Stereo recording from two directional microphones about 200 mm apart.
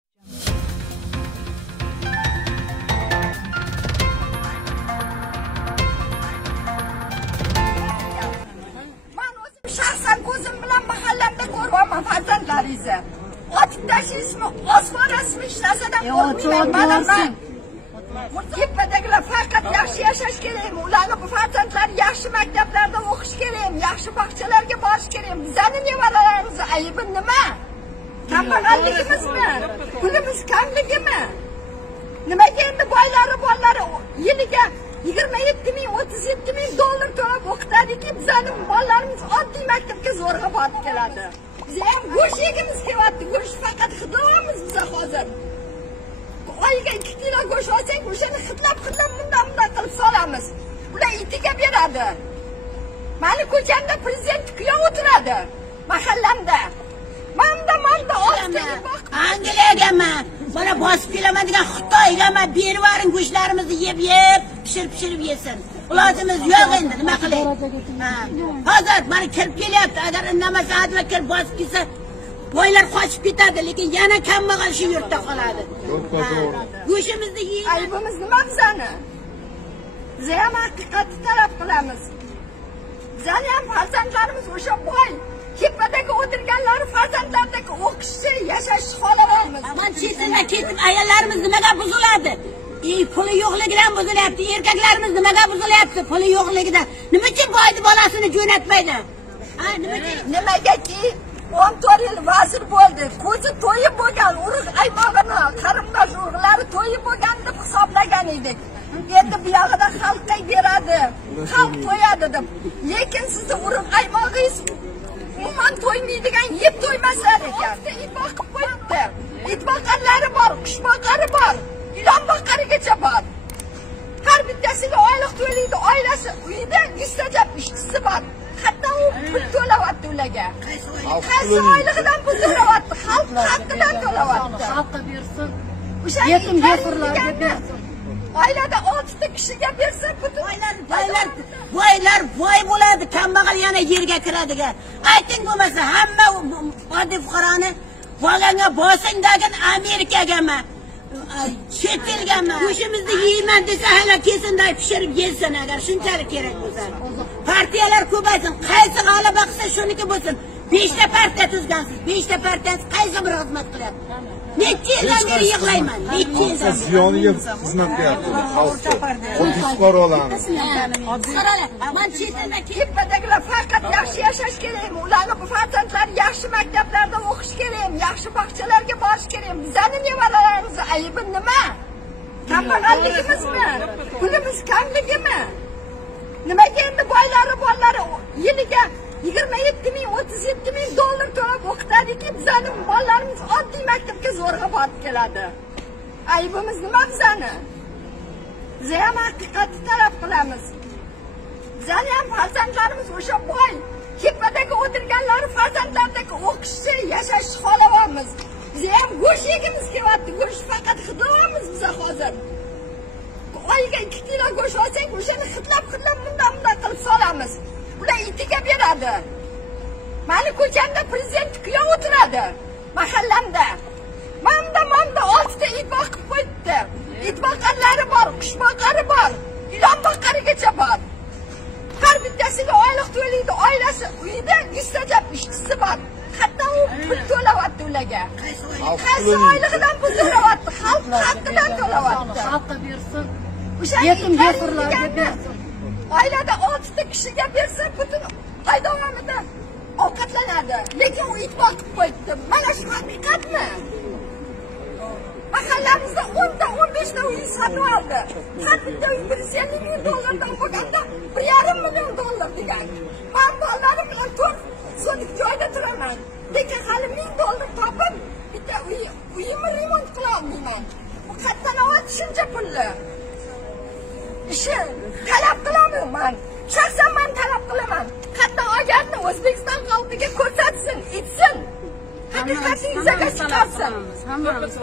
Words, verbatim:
Şahsen gözüm bilen mahallemde korkmam fazla rize. Atıktaşı ismi Osman resmi işlersen korkmayayım bana ben. Gitmedekiler fakat yaxşı yaşaş geleyim. Ulanı bu fazlaları yaxşı mekteplerde okuş geleyim. Yaxşı bahçelerge baş geleyim. Bizenin yevalarımızı ayıbın değil mi? Kambakalligimiz mi? Kulümüz kamligi mi? Nima endi boyları bollari yiliga yigirma yetti ming o'ttiz yetti ming dollar to'lab o'qitadiki bizning bolalarimiz oddiy maktabga zo'rg'a borib keladi. Biz ham go'sht yegimiz kelyapti. Go'sht faqat hidlaymiz biz hozir. Oyiga ikki kilo go'sht olsak, o'shani hidlab hidlab bundan bundan qilib solamiz. Ular itiga beradi. Mani ko'chamda prezident kuyov o'tiradi. Mahallamda. Manda manda olib Angliyaga bana bosib kelaman degan Xitoyga berib yuboring go'shtlarimizni yeb yeb pishirib pishirib yesin. Ilojimiz yo'q endi nima qilay? Ha. Hozir mana kirib kelyapti. Agar indamasa adva kirib bosib kelsa, boylar qochib ketadi, lekin yana kambag'al shu yurtda qoladi. Go'shtimizni yeymiz. Aybimiz nima bizani? Biz ham haqiqatni talab qilamiz. Bizani ham farzandlarimiz o'sha boy tepadagi o'tirganlar farzandlardagi o'qishchi, yashashni xohlaymiz. Mana chet elga ketib ayollarimiz nimaga buziladi? Ey, puli yo'qligidan buzilyapti. Erkaklarimiz nimaga buzilyapti? Puli yo'qligidan. Nima uchun boyni bolasini jo'natmaydi? Ha, nima uchun? Nimagaki o'n to'rt yil vazir bo'ldi. Ko'zi to'yib bo'lgan, urug' aymog'ini, qarindosh urug'lari to'yib bo'lgan deb hisoblagan edik. Endi bu yog'ida xalqqa beradi, xalq to'yadi deb. Lekin sizni urug' aymog'ingiz umuman to'ymaydigan, yeb to'ymaslar ekan. It boqib qo'yibdi. It boqqanlari bor, qush boqqari bor, ilon boqqarigacha bor. Har bittasiga oylik to'laydi, oilasi uyida yuztajab ishtisi bor. Hatto u pul to'layapti ularga. Qaysi oyligidan pul to'layapti, xalq haqqidan to'layapti. Xalqqa bersin. O'sha yetim yefirlarga bersin. Oilada oltita kishiga bersa, butun oilalar, boylar, boylar boy bo'ladi, kambag'al yana yerga kiradigan. Ayting bo'lmasa, hamma oddiy fuqaroni vaganga bosing degan Amerikagami, chet elgami, go'shtimizni yeyman desa, hala kesinda pishirib yesin agar shunchalik kerak bo'lsa. Partiyalar ko'paysin, qaysi g'alaba qilsa shuniki bo'lsin. beshta partiya tuzgansiz, beshta partiyasi qaysi bir xizmat qiladi? Necha yildan beri yig'layman, necha yildan. Ziyoniga xizmat qilyapsiz xalqqa. Xuddi fuqarolarni. Qaralar, men chet elga ketmadagilar faqat yaxshi yashash kerak. Ularning bu farzandlari yaxshi maktablarda o'qish kerak, yaxshi bog'chalarga borish kerak. Bizning nevarlarimiz aybi nima? Kambag'alligimizmi? Pulimiz kamligimi? Nimaga endi boylari bollari yiliga yigirma yetti ming o'ttiz yetti ming dollar to'lab o'qitadiki, bizning bolalarimiz oddiy maktabga zo'rg'a borib keladi. Aybimiz nima bizani? Biz ham haqiqatni talab qilamiz. Bizning ham farzandlarimiz o'sha boy tepadagi o'tirganlar farzandlardagi o'qishchi, yashashni xohlaymiz. Biz ham go'sht yegimiz kelyapti. Go'sht faqat hidlaymiz biz hozir. Oyiga ikki kilo go'sht olsak, o'shani hidlab hidlab bundan bundan qilib solamiz. Ular itiga beradi. Mani ko'chamda prezident kuyov o'tiradi. Mahallamda. Manda manda oltita it boqib qo'yibdi. It boqqanlari bor, qush boqqari bor, ilon boqqarigacha bor. Har bittasiga oylik to'laydi, oilasi uyida yuztajab ishtisi bor. Hatto u pul to'layapti ularga. Qaysi oyligidan pul to'layapti, xalq haqqidan to'layapti. Xalqqa bersin. O'sha yetim yefirlarga bersin. Oilada oltita kishiga bersa, butun oy davomida ovqatlanadi. Lekin u it boqib qo'yibdi. Mana shu haqiqatmi? Mahallamizda o'nta o'n beshta uy sotib oldi. Har bitta uy bir yuz ellik ming dollardan bo'lganda bir yarim million dollar degan. Men bolalarim bilan to'rt so'lik joyda turaman. Lekin hali ming dollar topib, bitta uy uyimni remont qila olmayman. Bu qayerdan oladi shuncha pulni? Ishi talab qilaman men. Shaxsan men talab qilaman. Hatto ogatni O'zbekiston xalqiga ko'rsatsin, etsin. Haqiqatni yuzaga chiqarsin.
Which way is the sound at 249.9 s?
20° left (ahead or behind).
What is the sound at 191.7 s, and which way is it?
A woman's voice, 10° left (ahead or behind).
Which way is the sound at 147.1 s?
10° right (ahead or behind).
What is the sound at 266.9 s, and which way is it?
Speech, 10° left (ahead or behind).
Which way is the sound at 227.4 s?
5° right (ahead or behind).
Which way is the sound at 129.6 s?
Centre (ahead or behind).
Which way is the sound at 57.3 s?
10° right (ahead or behind).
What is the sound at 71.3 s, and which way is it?
A woman's voice, centre (ahead or behind).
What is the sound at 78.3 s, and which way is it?
A woman's voice, 10° left (ahead or behind).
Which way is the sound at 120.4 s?
5° right (ahead or behind).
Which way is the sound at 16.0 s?
10° left (ahead or behind).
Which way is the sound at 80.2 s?
10° left (ahead or behind).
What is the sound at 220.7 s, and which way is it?
A woman's voice, 5° right (ahead or behind).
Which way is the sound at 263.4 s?
15° left (ahead or behind).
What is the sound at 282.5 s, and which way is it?
Speech, centre (ahead or behind).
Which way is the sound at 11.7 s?
5° left (ahead or behind).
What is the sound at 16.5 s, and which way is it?
A man's voice, centre (ahead or behind).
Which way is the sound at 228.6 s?
5° right (ahead or behind).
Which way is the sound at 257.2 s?
10° left (ahead or behind).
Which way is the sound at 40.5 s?
10° left (ahead or behind).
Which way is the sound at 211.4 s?
35° left (ahead or behind).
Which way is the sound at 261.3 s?
25° left (ahead or behind).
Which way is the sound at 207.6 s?
25° left (ahead or behind).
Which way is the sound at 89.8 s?
15° right (ahead or behind).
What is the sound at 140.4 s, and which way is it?
A man's voice, 5° right (ahead or behind).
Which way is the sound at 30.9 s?
15° left (ahead or behind).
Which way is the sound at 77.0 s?
Centre (ahead or behind).